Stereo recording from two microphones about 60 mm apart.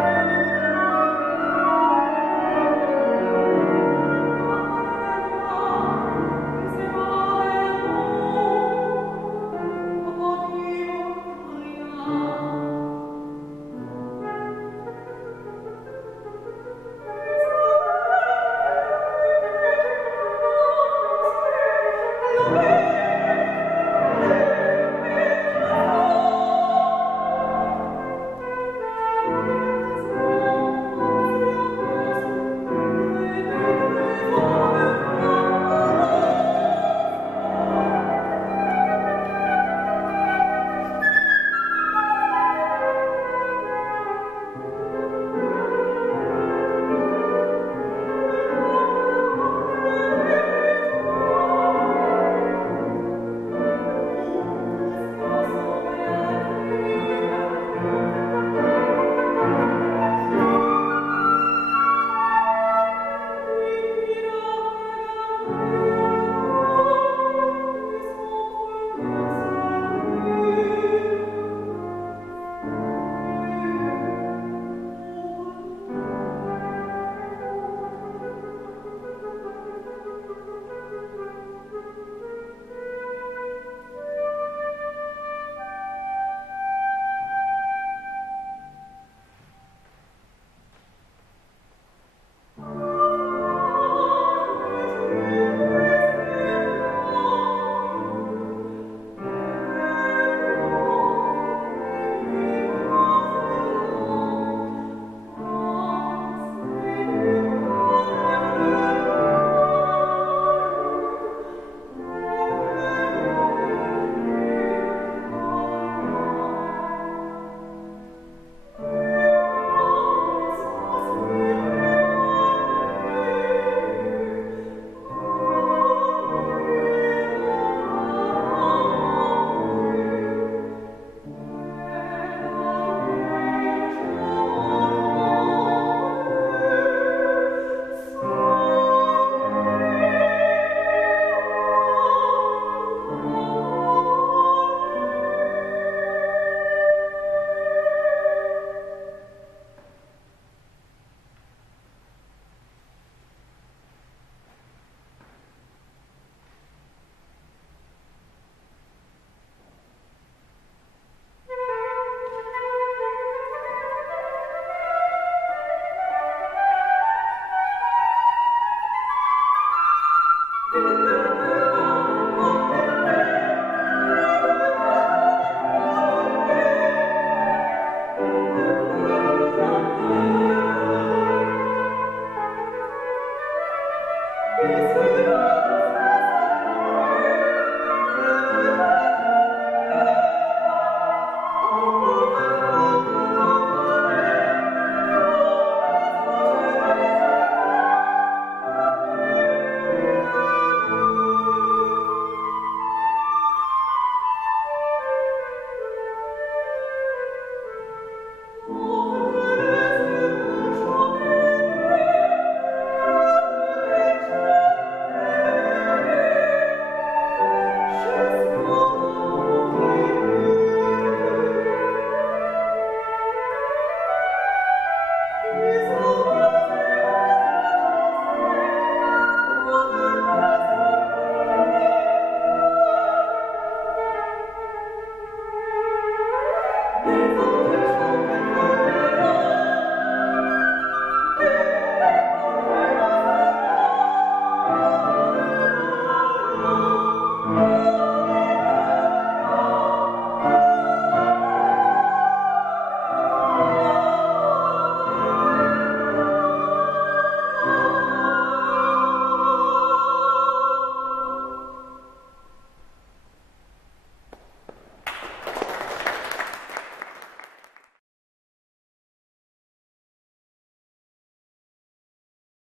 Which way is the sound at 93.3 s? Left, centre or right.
Centre.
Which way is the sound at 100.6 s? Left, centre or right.
Centre.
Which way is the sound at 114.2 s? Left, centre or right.
Centre.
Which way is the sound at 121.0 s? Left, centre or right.
Centre.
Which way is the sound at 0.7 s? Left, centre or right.
Centre.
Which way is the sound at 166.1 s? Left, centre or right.
Centre.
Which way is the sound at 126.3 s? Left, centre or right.
Centre.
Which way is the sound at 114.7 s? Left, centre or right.
Centre.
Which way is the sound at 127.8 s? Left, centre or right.
Centre.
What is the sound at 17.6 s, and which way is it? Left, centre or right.
Opera, centre.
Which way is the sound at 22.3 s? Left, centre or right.
Centre.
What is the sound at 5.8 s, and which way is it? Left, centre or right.
Music, centre.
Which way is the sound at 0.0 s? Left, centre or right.
Centre.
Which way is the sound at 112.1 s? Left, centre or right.
Centre.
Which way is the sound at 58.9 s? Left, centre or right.
Centre.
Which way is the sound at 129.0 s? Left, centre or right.
Centre.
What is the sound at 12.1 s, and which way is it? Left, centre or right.
Music, centre.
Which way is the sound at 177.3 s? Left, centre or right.
Centre.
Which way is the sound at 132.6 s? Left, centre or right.
Centre.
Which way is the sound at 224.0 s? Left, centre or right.
Centre.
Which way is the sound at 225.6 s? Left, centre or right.
Centre.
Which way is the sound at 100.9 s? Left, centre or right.
Centre.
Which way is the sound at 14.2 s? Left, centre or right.
Centre.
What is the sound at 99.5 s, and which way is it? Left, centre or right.
Brass instrument, centre.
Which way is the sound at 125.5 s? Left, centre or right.
Centre.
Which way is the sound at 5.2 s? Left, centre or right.
Centre.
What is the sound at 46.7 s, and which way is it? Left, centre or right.
Music, centre.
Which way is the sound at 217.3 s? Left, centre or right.
Centre.